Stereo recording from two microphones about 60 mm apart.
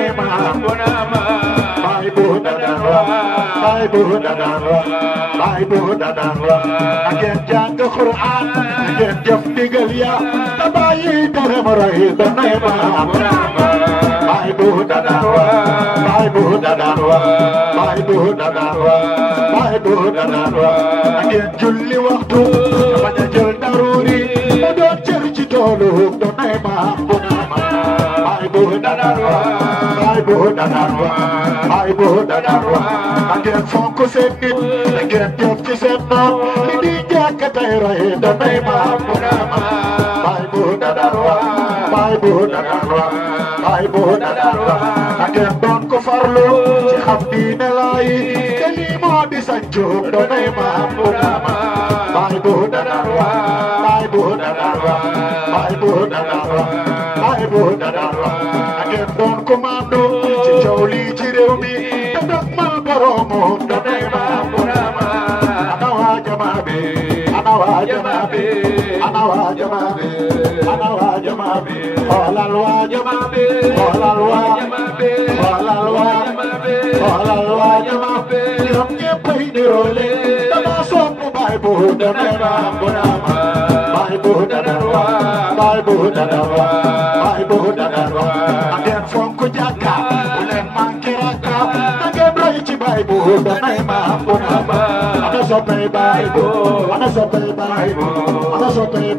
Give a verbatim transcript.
Bye Buddha, again Jan the Quran, again Jeff Bigalia, the Bayi Damarai, the name of Bye Buddha, Bye Buddha, Bye Buddha, Bye Buddha, again Julie Watu, Manager Daruri, the Church Dolo, the name of Bye Buddha, Bye Buddha, Bye Buddha, again Focus it, again Justice and now, the Jakatera, the name of Bye Buddha, Bye Buddha, Bye Buddha, again Don Kofarlo, Happy Nelai, Kelimo Disanjo, the name of Bye Buddha, Bye Buddha, Bye Buddha, Bye Buddha, again Don Commando, Joli Jiromi, the Dogma Baromo, the name of Anawa Jamabe, Anawa Jamabe, Anawa Jamabe, Anawa Jamabe, Olalwa Jamabe, Olalwa Jamabe, Olalwa Jamabe, Olalwa Jamabe, Yamke Paine Role, Tamaso Bible, the name of Bible, Bible, Bible, again from Kujaka, Ulen Mankiraka, again Bright Bible, the name of Bible, Bible, Bible, Bible,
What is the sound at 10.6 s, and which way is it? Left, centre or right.
Music, left.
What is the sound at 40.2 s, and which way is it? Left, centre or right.
Music, centre.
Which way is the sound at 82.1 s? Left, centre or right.
Centre.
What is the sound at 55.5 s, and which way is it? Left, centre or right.
Music, centre.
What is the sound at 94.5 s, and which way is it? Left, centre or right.
Music, centre.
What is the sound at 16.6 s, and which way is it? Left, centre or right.
Music, centre.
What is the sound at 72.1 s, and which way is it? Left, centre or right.
Music, left.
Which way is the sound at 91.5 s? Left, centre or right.
Left.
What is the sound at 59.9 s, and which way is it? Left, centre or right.
Music, centre.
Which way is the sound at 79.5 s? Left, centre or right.
Centre.